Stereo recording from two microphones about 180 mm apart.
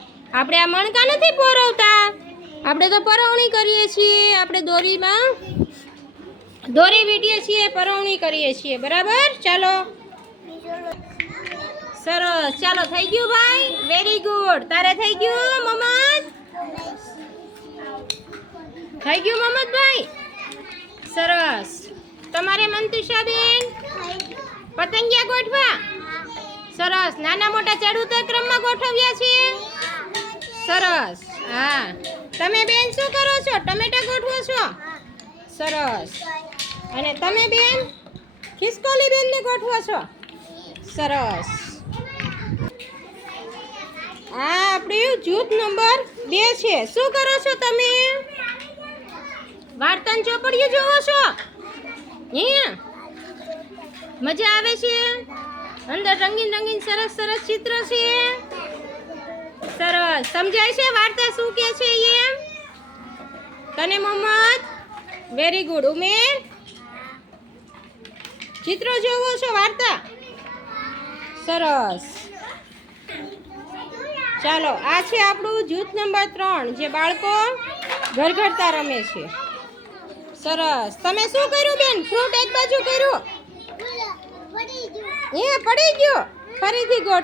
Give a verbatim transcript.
આપણે આ મણકા નથી પોરવતા, આપણે તો પરવણી કરીએ છીએ, આપણે દોરીમાં દોરી વીટીએ છીએ, પરવણી કરીએ છીએ, બરાબર? ચાલો સરસ, ચાલો થઈ ગયું ભાઈ, વેરી ગુડ. તારે થઈ ગયું મમદ? થઈ ગયું મમદભાઈ? સરસ. તમારે મંતુષાબેન પતંગિયા ગોઠવા? સરસ. નાના મોટા ચડુતર ક્રમમાં ગોઠવ્યા છીએ? સરસ. હા, તમે બેન શું કરો છો? ટમેટા ગોઠવો છો? સરસ. અને તમે બેન ખિસકોલી બેનને ગોઠવો છો? સરસ. આ આપણું જૂથ નંબર બે છે. શું કરો છો તમે? વાર્તાન ચોપડીઓ જોવો છો? હે, મજા આવે છે? અંદર રંગીન રંગીન સરસ સરસ ચિત્ર છે. સરસ. સમજાય છે વાર્તા શું કે છે એમ? તને મોહમ્મદ? Very good. ઉમેર, ચિત્રો જોવો છો વાર્તા? સરસ. ચાલો, આ છે આપણું જૂથ નંબર ત્રણ, જે બાળકો ઘરઘરતા રમે છે. સરસ. તમે શું કર્યું બેન? ફ્રૂટ એક બાજુ કર્યું? એ પડી ગયો. ફરીથી ગોઠ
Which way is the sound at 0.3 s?
10° left (ahead or behind).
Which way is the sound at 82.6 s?
25° right (ahead or behind).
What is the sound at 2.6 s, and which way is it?
Child singing, 20° left (ahead or behind).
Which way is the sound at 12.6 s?
10° left (ahead or behind).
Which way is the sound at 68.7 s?
Centre (ahead or behind).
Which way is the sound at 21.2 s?
5° right (ahead or behind).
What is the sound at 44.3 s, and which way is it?
Speech, centre (ahead or behind).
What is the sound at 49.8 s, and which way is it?
Speech, 5° left (ahead or behind).